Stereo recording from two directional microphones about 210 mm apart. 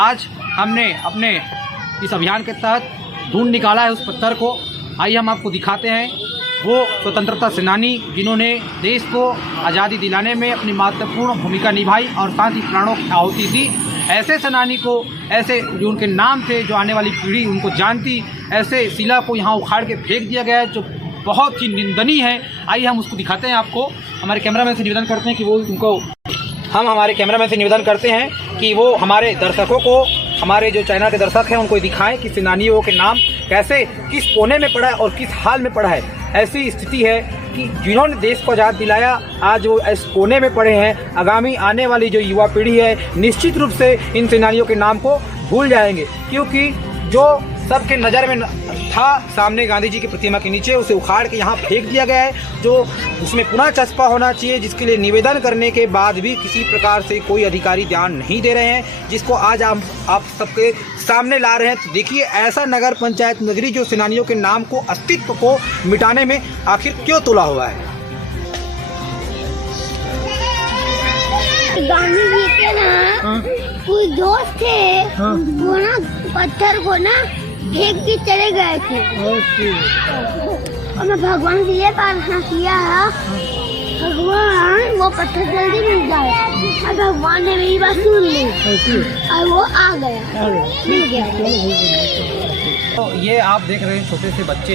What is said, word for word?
आज हमने अपने इस अभियान के तहत ढूंढ निकाला है उस पत्थर को। आइए हम आपको दिखाते हैं वो स्वतंत्रता सेनानी जिन्होंने देश को आज़ादी दिलाने में अपनी महत्वपूर्ण भूमिका निभाई और साथ ही प्राणों की आहुति दी। ऐसे सेनानी को, ऐसे जो उनके नाम थे, जो आने वाली पीढ़ी उनको जानती, ऐसे शिला को यहाँ उखाड़ के फेंक दिया गया है जो बहुत ही निंदनीय है। आइए हम उसको दिखाते हैं आपको। हमारे कैमरामैन से निवेदन करते हैं कि वो उनको हम हमारे कैमरामैन से निवेदन करते हैं कि वो हमारे दर्शकों को, हमारे जो चाइना के दर्शक हैं उनको दिखाएं कि सेनानियों के नाम कैसे किस कोने में पड़ा है और किस हाल में पड़ा है। ऐसी स्थिति है कि जिन्होंने देश को आज़ाद दिलाया आज वो इस कोने में पड़े हैं। आगामी आने वाली जो युवा पीढ़ी है निश्चित रूप से इन सेनानियों के नाम को भूल जाएंगे, क्योंकि जो सबके नज़र में था सामने गांधी जी की प्रतिमा के नीचे, उसे उखाड़ के यहाँ फेंक दिया गया है, जो उसमें पुनः चस्पा होना चाहिए, जिसके लिए निवेदन करने के बाद भी किसी प्रकार से कोई अधिकारी ध्यान नहीं दे रहे हैं, जिसको आज हम आप सबके सामने ला रहे हैं। तो देखिए ऐसा नगर पंचायत नगरी जो सेनानियों के नाम को, अस्तित्व को मिटाने में आखिर क्यों तुला हुआ है। गांधी जी के ना कोई दोस्त थे, वो ना पत्थर को ना फेंक के चले गए थे और मैं भगवान से ये प्रार्थना किया है, भगवान वो पत्थर जल्दी मिल जाए, और भगवान ने मेरी बात सुन ली और वो आ गया, मिल गया। तो ये आप देख रहे हैं छोटे से बच्चे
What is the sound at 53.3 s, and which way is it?
A man's voice, 15° left (ahead or behind).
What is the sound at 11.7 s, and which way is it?
Speech, 15° right (ahead or behind).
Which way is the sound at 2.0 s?
15° right (ahead or behind).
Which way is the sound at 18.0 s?
15° right (ahead or behind).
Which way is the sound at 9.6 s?
15° right (ahead or behind).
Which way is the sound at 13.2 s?
20° right (ahead or behind).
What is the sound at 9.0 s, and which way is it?
Speech, centre (ahead or behind).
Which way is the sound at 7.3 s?
Centre (ahead or behind).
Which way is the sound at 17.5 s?
Centre (ahead or behind).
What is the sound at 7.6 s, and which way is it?
Speech, 15° right (ahead or behind).